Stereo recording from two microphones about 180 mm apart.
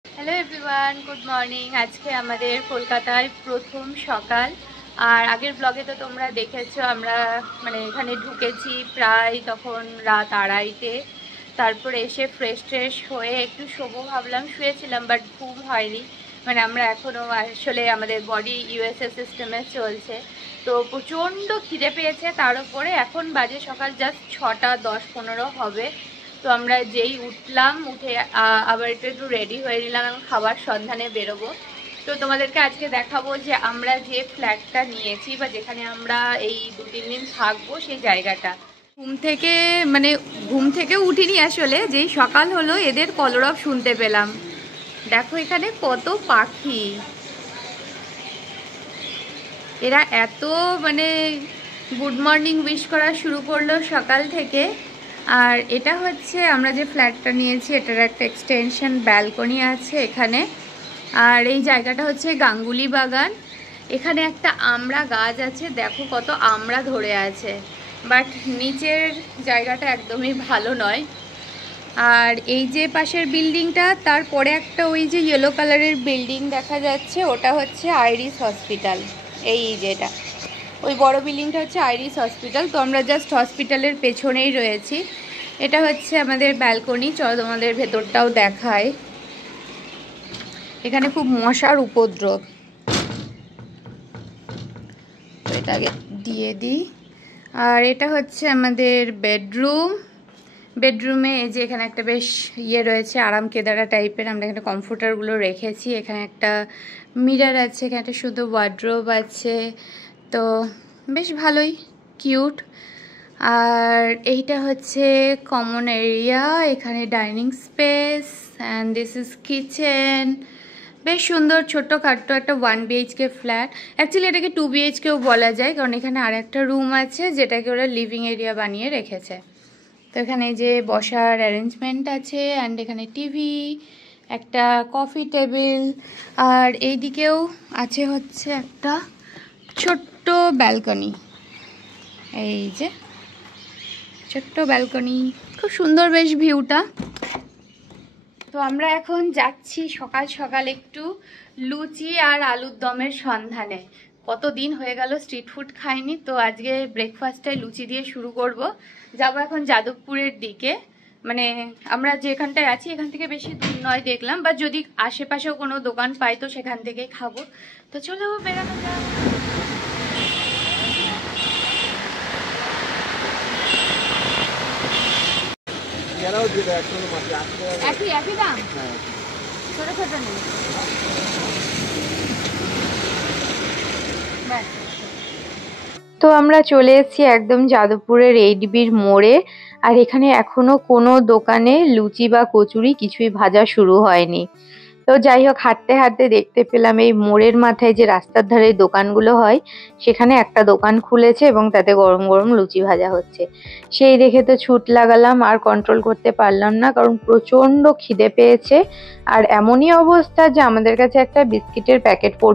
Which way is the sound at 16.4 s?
5° left (ahead or behind).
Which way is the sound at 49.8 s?
5° left (ahead or behind).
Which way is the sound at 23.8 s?
5° left (ahead or behind).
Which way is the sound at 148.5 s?
5° left (ahead or behind).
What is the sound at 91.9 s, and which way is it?
A woman's voice, 25° left (ahead or behind).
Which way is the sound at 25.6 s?
5° right (ahead or behind).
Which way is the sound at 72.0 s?
Centre (ahead or behind).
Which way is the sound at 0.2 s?
5° left (ahead or behind).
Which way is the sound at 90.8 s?
5° left (ahead or behind).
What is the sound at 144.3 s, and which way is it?
Speech, 10° right (ahead or behind).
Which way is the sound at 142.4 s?
5° right (ahead or behind).